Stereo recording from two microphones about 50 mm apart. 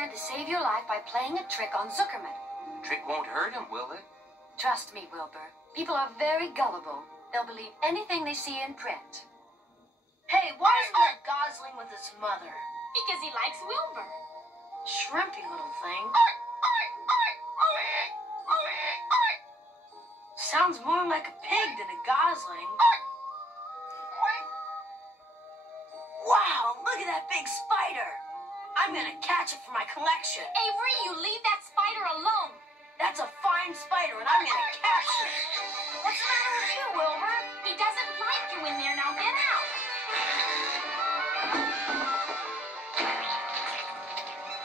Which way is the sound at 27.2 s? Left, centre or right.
Right.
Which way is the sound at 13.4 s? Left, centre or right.
Right.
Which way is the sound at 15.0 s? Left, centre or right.
Right.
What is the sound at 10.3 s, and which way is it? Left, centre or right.
Speech, right.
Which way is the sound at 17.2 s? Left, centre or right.
Right.